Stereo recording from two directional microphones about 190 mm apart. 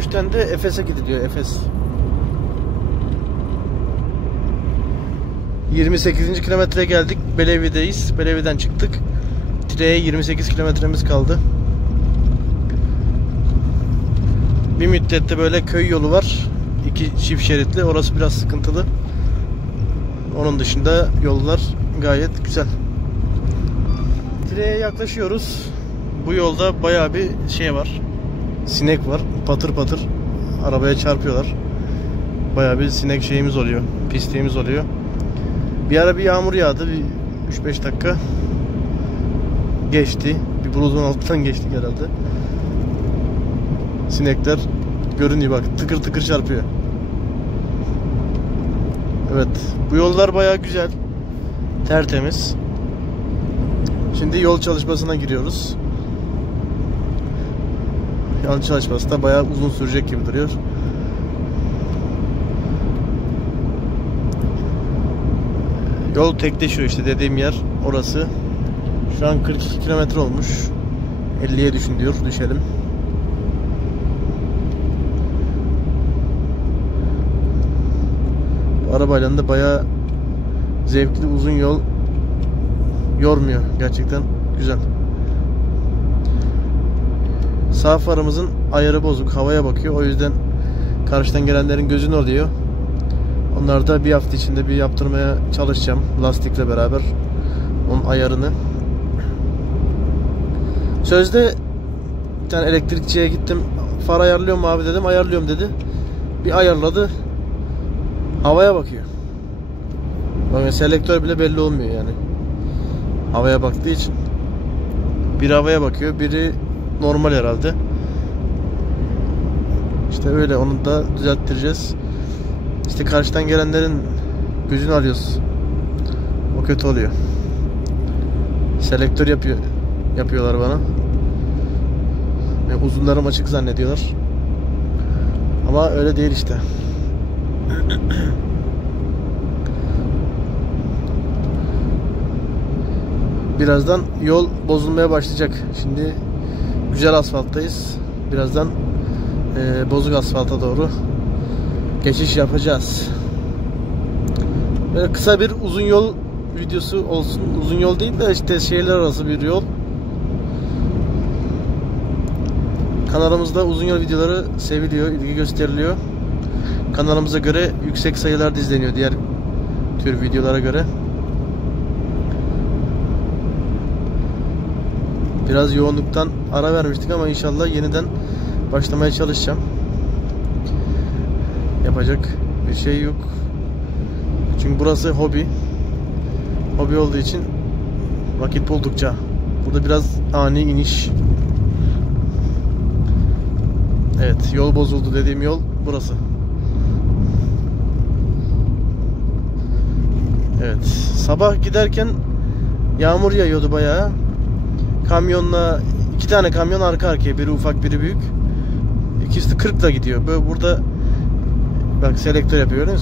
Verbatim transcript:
Üsküp'ten de Efes'e gidiliyor. Efes. yirmi sekizinci kilometreye geldik. Belevi'deyiz. Belevi'den çıktık. Tire'ye yirmi sekiz kilometremiz kaldı. Bir müddette böyle köy yolu var. İki çift şeritli. Orası biraz sıkıntılı. Onun dışında yollar gayet güzel. Tire'ye yaklaşıyoruz. Bu yolda bayağı bir şey var. Sinek var. Patır patır arabaya çarpıyorlar. Bayağı bir sinek şeyimiz oluyor. Pisliğimiz oluyor. Bir ara bir yağmur yağdı. Bir üç beş dakika geçti. Bir bulutun altından geçtik herhalde. Sinekler görünüyor bak. Tıkır tıkır çarpıyor. Evet. Bu yollar bayağı güzel. Tertemiz. Şimdi yol çalışmasına giriyoruz. Yol çalışması da bayağı uzun sürecek gibi duruyor. Yol tekleşiyor işte dediğim yer orası. Şu an kırk iki kilometre olmuş. elliye düşün diyor. Düşelim. Bu arabayla da bayağı zevkli uzun yol yormuyor. Gerçekten güzel. Sağ farımızın ayarı bozuk. Havaya bakıyor. O yüzden karşıdan gelenlerin gözünü oluyor. Onları da bir hafta içinde bir yaptırmaya çalışacağım. Lastikle beraber. Onun ayarını. Sözde bir tane elektrikçiye gittim. Far ayarlıyor mu abi dedim. Ayarlıyorum dedi. Bir ayarladı. Havaya bakıyor. Bak selektör bile belli olmuyor yani. Havaya baktığı için. Biri havaya bakıyor. Biri normal herhalde. İşte öyle. Onu da düzelttireceğiz. İşte karşıdan gelenlerin gözünü alıyoruz. O kötü oluyor. Selektör yapıyor, yapıyorlar bana. Yani uzunlarım açık zannediyorlar. Ama öyle değil işte. Birazdan yol bozulmaya başlayacak. Şimdi güzel asfalttayız. Birazdan e, bozuk asfalta doğru geçiş yapacağız. Böyle kısa bir uzun yol videosu olsun. Uzun yol değil de işte şehirler arası bir yol. Kanalımızda uzun yol videoları seviliyor, ilgi gösteriliyor. Kanalımıza göre yüksek sayılar izleniyor diğer tür videolara göre. Biraz yoğunluktan ara vermiştik ama inşallah yeniden başlamaya çalışacağım. Yapacak bir şey yok. Çünkü burası hobi. Hobi olduğu için vakit buldukça. Burada biraz ani iniş. Evet, yol bozuldu dediğim yol burası. Evet, sabah giderken yağmur yağıyordu bayağı. Kamyonla iki tane kamyon arka arkaya, biri ufak biri büyük. İkisi de kırkla gidiyor. Böyle burada bak selektör yapıyor.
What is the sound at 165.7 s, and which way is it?
Speech, 15° right (ahead or behind).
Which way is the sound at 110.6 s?
25° right (ahead or behind).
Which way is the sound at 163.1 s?
20° right (ahead or behind).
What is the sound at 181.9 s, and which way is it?
Speech, 20° right (ahead or behind).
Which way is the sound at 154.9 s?
25° right (ahead or behind).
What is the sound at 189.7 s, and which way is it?
Speech, 15° right (ahead or behind).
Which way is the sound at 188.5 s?
20° right (ahead or behind).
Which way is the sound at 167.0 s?
20° right (ahead or behind).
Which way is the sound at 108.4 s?
20° right (ahead or behind).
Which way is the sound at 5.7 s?
20° right (ahead or behind).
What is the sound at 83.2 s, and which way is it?
A man's voice, 20° right (ahead or behind).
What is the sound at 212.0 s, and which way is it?
Speech, 15° right (ahead or behind).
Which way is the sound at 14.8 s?
10° right (ahead or behind).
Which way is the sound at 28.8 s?
15° right (ahead or behind).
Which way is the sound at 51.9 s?
15° right (ahead or behind).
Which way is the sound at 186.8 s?
20° right (ahead or behind).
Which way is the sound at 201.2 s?
20° right (ahead or behind).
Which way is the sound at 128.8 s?
20° right (ahead or behind).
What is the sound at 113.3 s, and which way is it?
Speech, 25° right (ahead or behind).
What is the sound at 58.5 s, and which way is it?
Speech, 20° right (ahead or behind).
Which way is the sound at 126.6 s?
20° right (ahead or behind).